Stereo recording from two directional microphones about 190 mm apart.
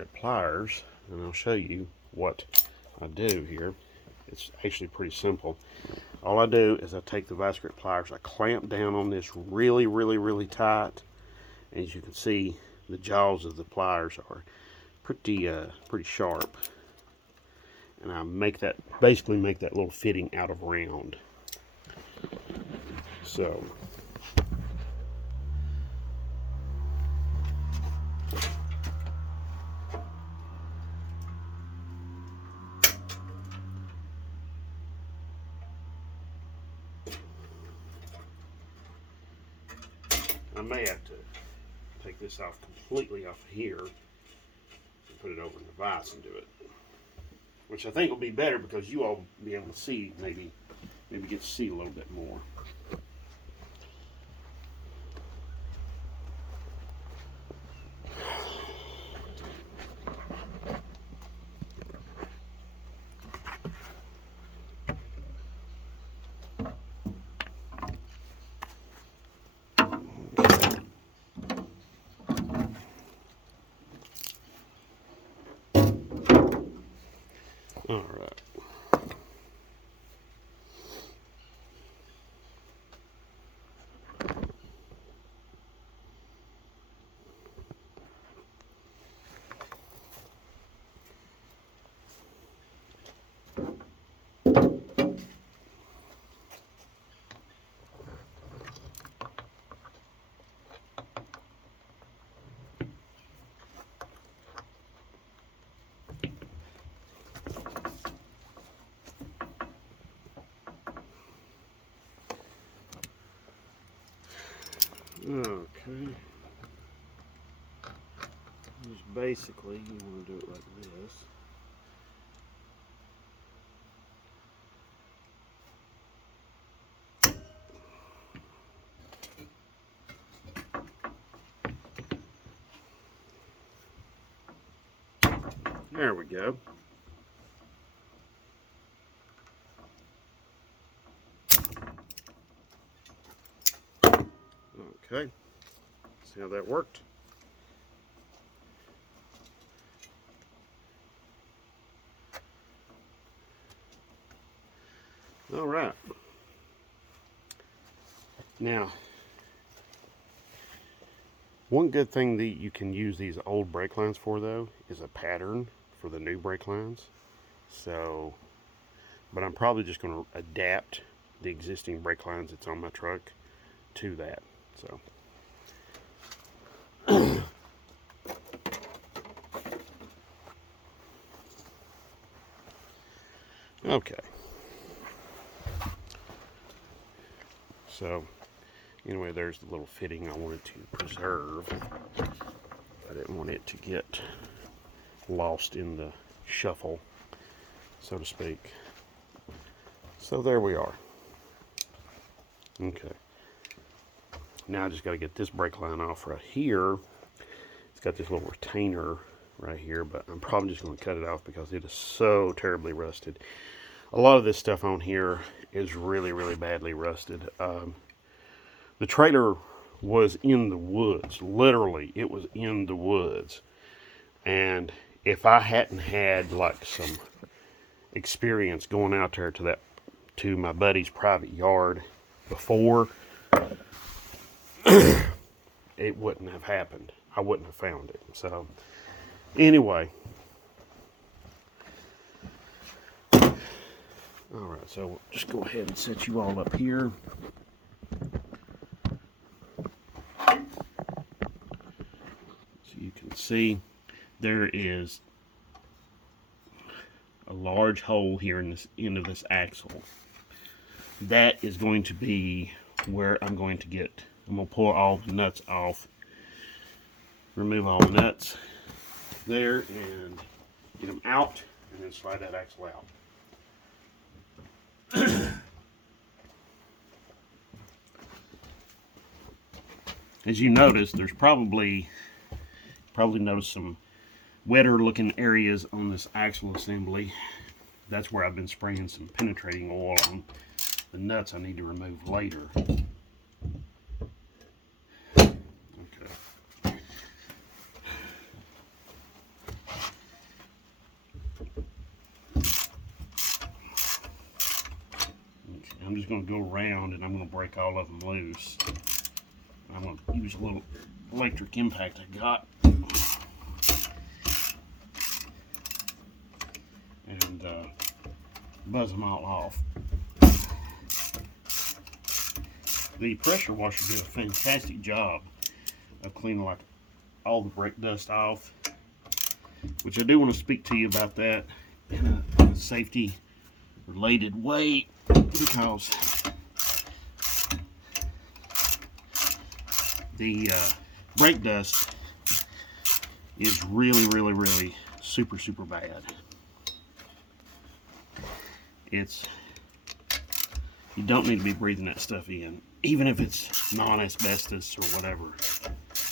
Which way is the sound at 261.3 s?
30° left (ahead or behind).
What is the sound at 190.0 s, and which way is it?
Speech, 5° right (ahead or behind).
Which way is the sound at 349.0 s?
50° left (ahead or behind).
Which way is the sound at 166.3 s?
10° right (ahead or behind).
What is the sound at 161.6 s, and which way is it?
Speech, 20° right (ahead or behind).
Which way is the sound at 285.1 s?
55° left (ahead or behind).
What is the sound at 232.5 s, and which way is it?
Speech, 5° left (ahead or behind).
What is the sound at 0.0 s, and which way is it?
Speech, 10° left (ahead or behind).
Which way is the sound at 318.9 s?
50° left (ahead or behind).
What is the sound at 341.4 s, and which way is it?
Speech, 40° left (ahead or behind).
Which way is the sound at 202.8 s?
Centre (ahead or behind).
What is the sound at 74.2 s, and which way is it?
Biting, 45° right (ahead or behind).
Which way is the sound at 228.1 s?
15° right (ahead or behind).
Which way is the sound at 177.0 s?
25° left (ahead or behind).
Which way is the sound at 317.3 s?
55° left (ahead or behind).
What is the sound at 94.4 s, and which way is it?
Wood, 25° right (ahead or behind).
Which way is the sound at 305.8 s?
50° left (ahead or behind).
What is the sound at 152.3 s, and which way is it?
Vehicle, 15° right (ahead or behind).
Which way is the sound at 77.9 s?
30° right (ahead or behind).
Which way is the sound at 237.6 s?
15° right (ahead or behind).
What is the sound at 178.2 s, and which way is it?
Sewing machine, 35° left (ahead or behind).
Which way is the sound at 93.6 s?
30° right (ahead or behind).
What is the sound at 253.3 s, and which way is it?
Speech, 35° left (ahead or behind).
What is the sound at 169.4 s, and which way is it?
Speech, 15° right (ahead or behind).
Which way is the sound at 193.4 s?
15° right (ahead or behind).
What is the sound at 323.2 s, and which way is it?
Speech, 45° left (ahead or behind).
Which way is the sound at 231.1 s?
20° right (ahead or behind).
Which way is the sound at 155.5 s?
5° right (ahead or behind).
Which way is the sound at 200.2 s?
20° right (ahead or behind).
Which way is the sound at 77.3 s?
45° right (ahead or behind).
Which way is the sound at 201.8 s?
45° right (ahead or behind).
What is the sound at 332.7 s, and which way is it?
Speech, 50° left (ahead or behind).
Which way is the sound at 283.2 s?
35° left (ahead or behind).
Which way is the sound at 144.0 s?
15° left (ahead or behind).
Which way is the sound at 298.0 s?
30° left (ahead or behind).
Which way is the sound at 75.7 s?
40° right (ahead or behind).